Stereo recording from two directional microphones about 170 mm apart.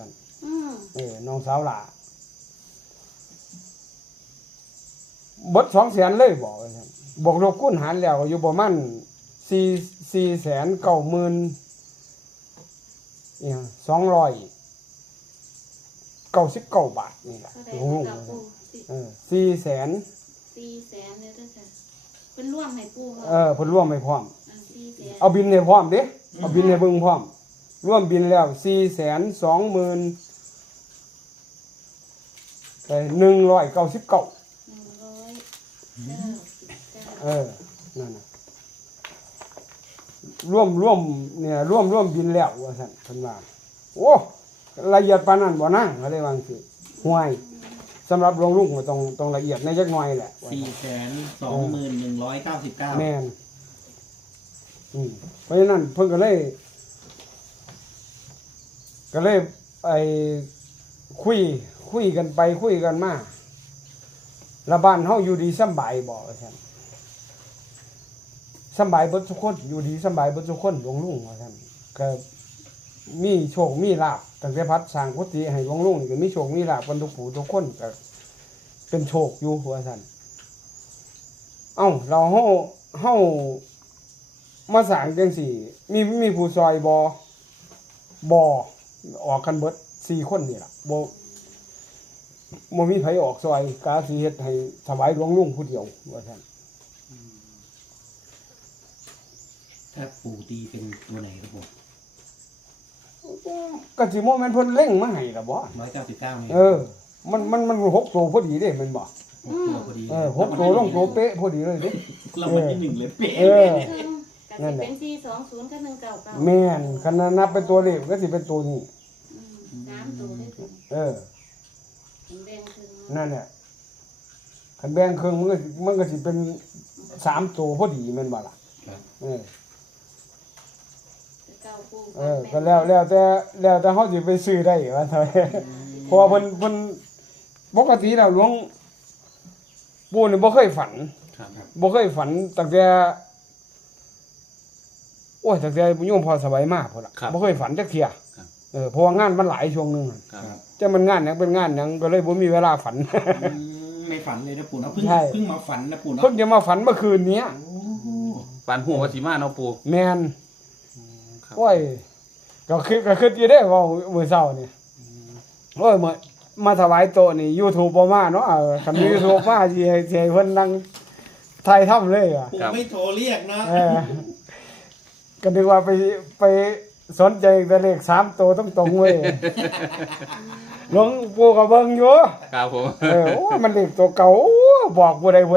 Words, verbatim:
เออน้องสาวหล่าบดสองแสนเลยบอกว่าซั่นบวกลบคูณหารแล้วอยู่ประมาณสี่สี่แสนเก้าหมื่นเนี่ยสองร้อยเก้าสิบเก้าบาทนี่แหละเออสี่แสนสี่แสนเนี่ยท่านค่ะเป็นร่วมให้ปูเออเป็นร่วมให้พร้อมเอาบินให้พร้อมดิเอาบินให้เบิ่งพร้อมร่วมบินแล้วสี่แสนสองหมื่นแต่หนึ่งร้อยเก้าสิบเก้าเออนั่นน่ะร่วมร่วมเนี่ยร่วมร่วมบินแล้วว่าซั่นเพิ่นว่าโอ้ละเอียดปานนั้นบ่นะก็เลยว่าจังซี่ห่วยสำหรับหลวงลุงก็ต้องต้องละเอียดในจักหน่อยแหละ สี่แสนสองหมื่นหนึ่งร้อยเก้าสิบเก้า แม่นอืมเพราะฉะนั้นเพิ่นก็เลยก็เลยไอ้คุยคุยกันไปคุยกันมาละบ้านเฮาอยู่ดีสบายบ่ว่าซั่นสบายเบิดทุกคนอยู่ดีสบายเบิดทุกคนหลวงลุงว่าซั่นก็มีโชคมีลาภตั้งแต่พัดสร้างกุฏิให้หลวงลุงก็มีโชคมีลาภกันทุกผู้ทุกคนก็เป็นโชคอยู่ว่าซั่นเอ้าเราเฮาเฮามาสร้างจังซี่มีมีผู้ซอยบ่บ่ออกกันเบิดสี่คนนี่ล่ะบ่บ่มีไผออกซอยกาสิเฮ็ดให้ถวายหลวงลุงผู้เดียวว่าซั่นถ้าปู่ตีเป็นตัวไหนครับผมก็สิโมแม่นเพิ่นเล่งมาให้ล่ะบ่หนึ่งร้อยเก้าสิบเก้านี่เออมันมันมันหกตัวพอดีเด้แม่นบ่หกตัวพอดีเออหกตัวลงตัวเป๊ะพอดีเลยเด้เรามาที่หนึ่งเลยเป๊ะเออนั่นแหละเป็นสี่สองศูนย์กับหนึ่งเก้าเก้าแม่นคันนับเป็นตัวเลขก็สิเป็นตัวนี้อืมสามตัวได้ถึงเออแบ่งครึ่งนั่นแหละคันแบ่งครึ่งมันก็มันก็สิเป็นสามตัวพอดีแม่นบ่ล่ะเออเออก็แล้วแล้วแต่แล้วแต่เฮาสิไปซื้อได้ว่าเท่าเพราะว่าเพิ่นเพิ่นปกติแล้วหลวงปู่นี่บ่เคยฝันครับบ่เคยฝันตั้งแต่โอ้ยตั้งแต่โยมพอสบายมากพุ่นล่ะบ่เคยฝันจักเที่ยเออเพราะว่างานมันหลายช่วงนึงครับแต่มันงานหยังเป็นงานหยังก็เลยบ่มีเวลาฝันไม่ฝันเลยนะปู่เนาะเพิ่งเพิ่งมาฝันนะปู่เนาะเพิ่งจะมาฝันเมื่อคืนนี้ฝันฮู้ว่าสิมาเนาะปู่แม่นโอ้ยก็คือก็คืออยู่ได้เว้ามื้อเช้านี่โอ้ยมามาถวายโตนี่ YouTube บ่มาเนาะคันมี YouTube มาสิให้สิให้เพิ่นนั่งถ่ายทำเลยอ่ะผมไม่โทรเรียกนะเออก็นึกว่าไปไปสนใจแต่เลขสามตัวตรงๆเว้ยหลวงปู่ก็เบิ่งอยู่ครับผมเออโอ้มันเลขตัวเก่าบอกบ่ได้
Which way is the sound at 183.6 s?
15° left (ahead or behind).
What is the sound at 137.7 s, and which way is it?
Speech, 65° left (ahead or behind).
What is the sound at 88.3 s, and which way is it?
Speech, 15° left (ahead or behind).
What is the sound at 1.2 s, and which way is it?
Speech, 15° left (ahead or behind).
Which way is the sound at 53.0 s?
10° left (ahead or behind).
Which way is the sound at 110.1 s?
30° left (ahead or behind).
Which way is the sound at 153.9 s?
35° left (ahead or behind).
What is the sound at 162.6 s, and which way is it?
Speech, 10° left (ahead or behind).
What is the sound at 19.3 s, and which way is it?
Speech, 15° left (ahead or behind).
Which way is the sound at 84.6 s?
20° left (ahead or behind).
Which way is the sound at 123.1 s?
20° left (ahead or behind).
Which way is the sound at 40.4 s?
20° left (ahead or behind).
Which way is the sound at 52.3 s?
35° left (ahead or behind).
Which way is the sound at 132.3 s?
20° left (ahead or behind).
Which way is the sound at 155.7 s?
30° left (ahead or behind).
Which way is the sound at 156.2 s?
10° left (ahead or behind).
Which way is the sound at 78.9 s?
15° left (ahead or behind).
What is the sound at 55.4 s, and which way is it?
Speech, 20° left (ahead or behind).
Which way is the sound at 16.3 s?
15° left (ahead or behind).